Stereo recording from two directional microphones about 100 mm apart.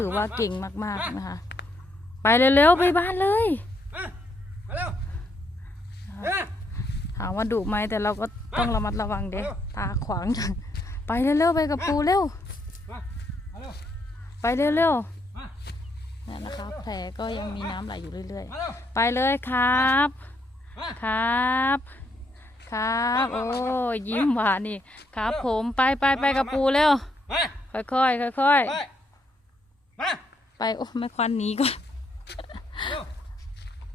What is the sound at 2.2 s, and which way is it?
A woman's voice, 20° left (ahead or behind).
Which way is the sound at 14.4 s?
25° left (ahead or behind).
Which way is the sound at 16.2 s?
55° left (ahead or behind).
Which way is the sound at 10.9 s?
25° left (ahead or behind).